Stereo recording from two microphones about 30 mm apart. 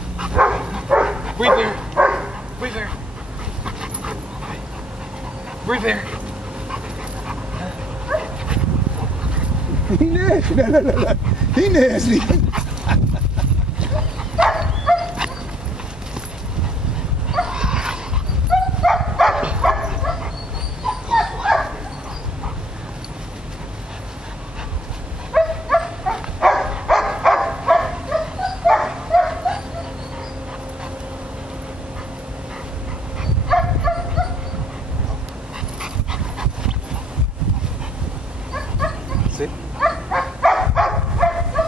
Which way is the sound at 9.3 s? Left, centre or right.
Right.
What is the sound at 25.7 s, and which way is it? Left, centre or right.
Dog, centre.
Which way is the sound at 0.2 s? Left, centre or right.
Right.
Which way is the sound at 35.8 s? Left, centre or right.
Right.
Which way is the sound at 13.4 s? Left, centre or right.
Right.